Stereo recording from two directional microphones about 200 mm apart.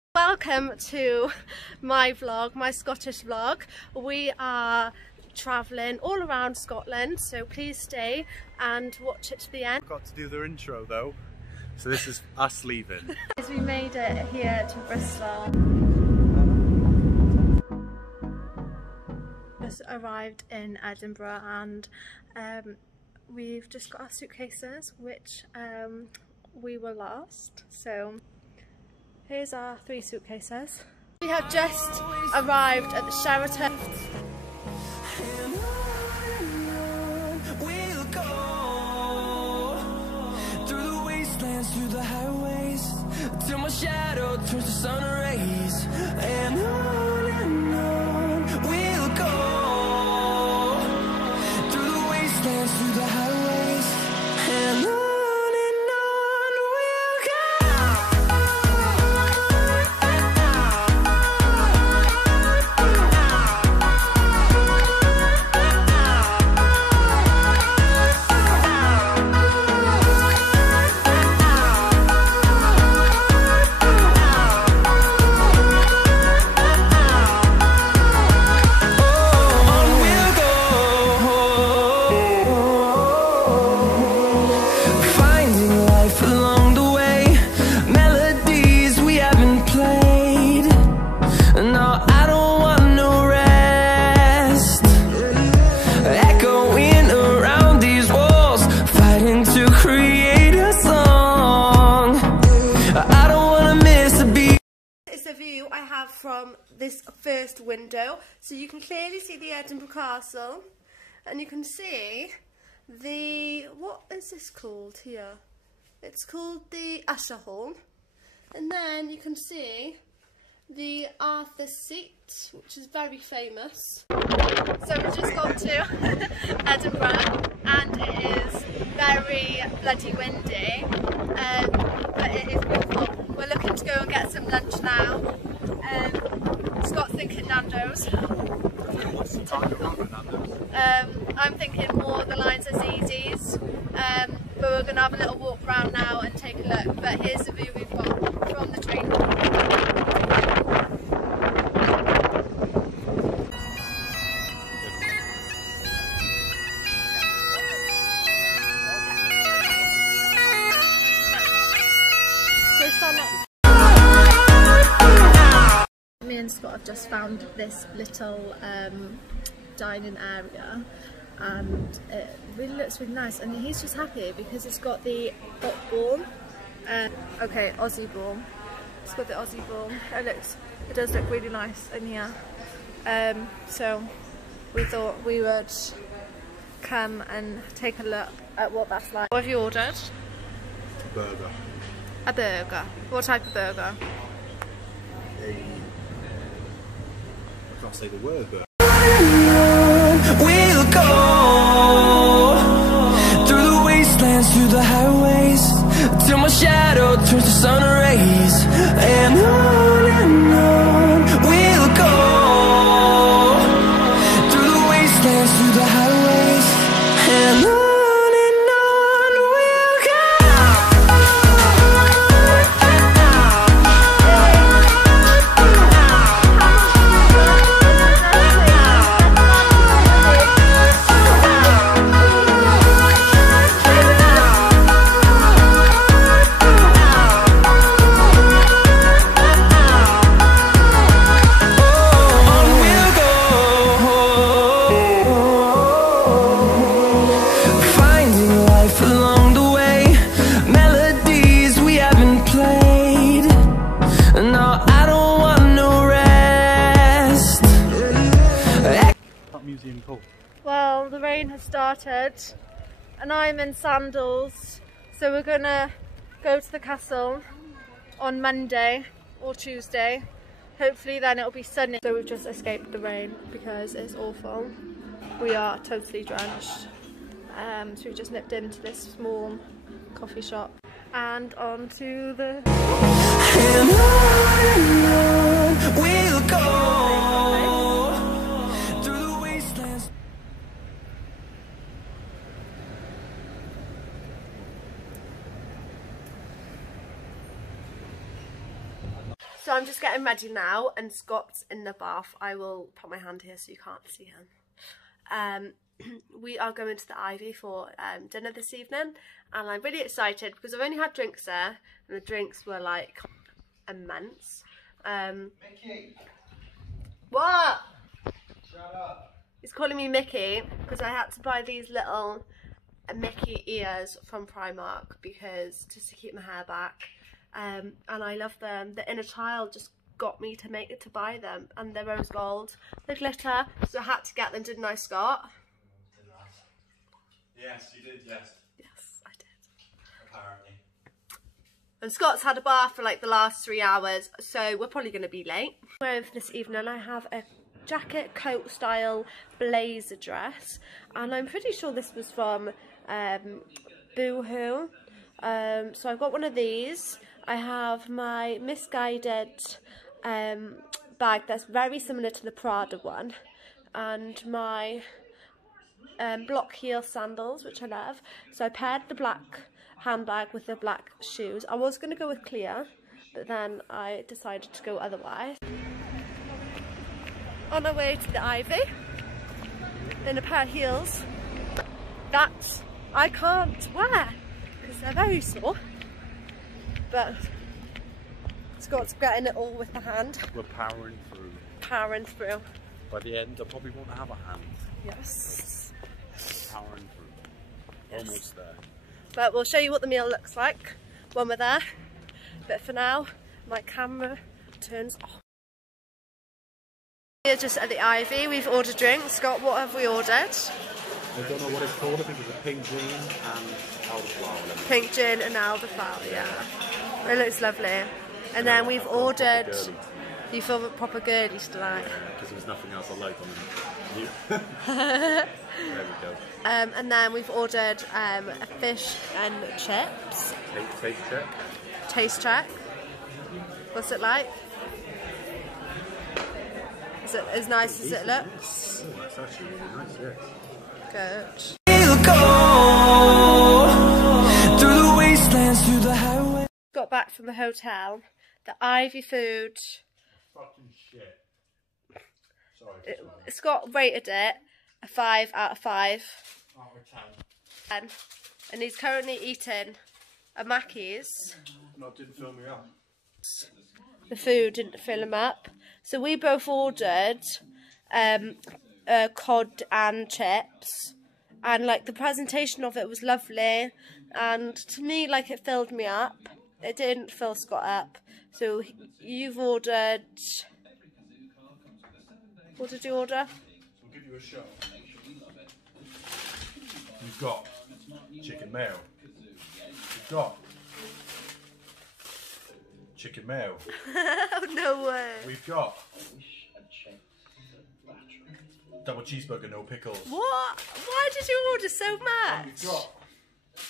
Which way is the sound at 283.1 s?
Centre (ahead or behind).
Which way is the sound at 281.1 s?
5° left (ahead or behind).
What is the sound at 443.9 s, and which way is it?
Music, centre (ahead or behind).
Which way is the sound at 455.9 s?
5° right (ahead or behind).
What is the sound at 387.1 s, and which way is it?
Speech, 10° right (ahead or behind).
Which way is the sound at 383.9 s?
10° right (ahead or behind).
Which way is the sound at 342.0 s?
5° right (ahead or behind).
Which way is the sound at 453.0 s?
5° right (ahead or behind).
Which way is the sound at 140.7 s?
5° right (ahead or behind).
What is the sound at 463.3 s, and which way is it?
Speech, 5° right (ahead or behind).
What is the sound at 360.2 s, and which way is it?
A woman's voice, 5° left (ahead or behind).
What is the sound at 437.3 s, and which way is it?
A woman's voice, 25° left (ahead or behind).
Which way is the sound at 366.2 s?
Centre (ahead or behind).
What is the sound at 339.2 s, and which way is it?
Whispering, 5° right (ahead or behind).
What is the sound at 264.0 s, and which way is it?
A woman's voice, 5° left (ahead or behind).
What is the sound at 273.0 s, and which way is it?
A woman's voice, 20° left (ahead or behind).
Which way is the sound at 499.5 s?
15° right (ahead or behind).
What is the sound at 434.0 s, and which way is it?
A woman's voice, 20° left (ahead or behind).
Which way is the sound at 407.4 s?
5° left (ahead or behind).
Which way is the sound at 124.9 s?
Centre (ahead or behind).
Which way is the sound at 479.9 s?
5° right (ahead or behind).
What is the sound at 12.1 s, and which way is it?
Speech, 20° left (ahead or behind).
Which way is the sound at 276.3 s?
Centre (ahead or behind).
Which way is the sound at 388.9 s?
15° right (ahead or behind).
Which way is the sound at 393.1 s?
30° left (ahead or behind).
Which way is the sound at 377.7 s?
5° right (ahead or behind).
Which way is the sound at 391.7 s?
5° right (ahead or behind).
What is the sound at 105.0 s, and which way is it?
A woman's voice, 15° right (ahead or behind).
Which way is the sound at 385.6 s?
Centre (ahead or behind).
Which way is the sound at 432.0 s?
20° left (ahead or behind).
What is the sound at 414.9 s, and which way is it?
Speech, 5° left (ahead or behind).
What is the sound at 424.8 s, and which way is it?
A woman's voice, 25° left (ahead or behind).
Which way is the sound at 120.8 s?
25° right (ahead or behind).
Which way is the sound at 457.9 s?
5° right (ahead or behind).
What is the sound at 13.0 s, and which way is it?
Speech, 5° right (ahead or behind).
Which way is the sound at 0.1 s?
5° right (ahead or behind).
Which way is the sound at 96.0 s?
Centre (ahead or behind).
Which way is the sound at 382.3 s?
10° right (ahead or behind).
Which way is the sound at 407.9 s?
5° left (ahead or behind).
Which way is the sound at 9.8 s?
15° left (ahead or behind).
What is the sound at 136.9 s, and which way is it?
Speech, 5° right (ahead or behind).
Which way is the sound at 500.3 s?
5° right (ahead or behind).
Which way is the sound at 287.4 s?
Centre (ahead or behind).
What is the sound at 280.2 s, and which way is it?
A woman's voice, 5° right (ahead or behind).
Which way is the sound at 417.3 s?
10° left (ahead or behind).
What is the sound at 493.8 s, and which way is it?
Speech, centre (ahead or behind).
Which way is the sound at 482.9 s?
10° right (ahead or behind).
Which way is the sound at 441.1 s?
20° left (ahead or behind).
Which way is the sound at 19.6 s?
5° left (ahead or behind).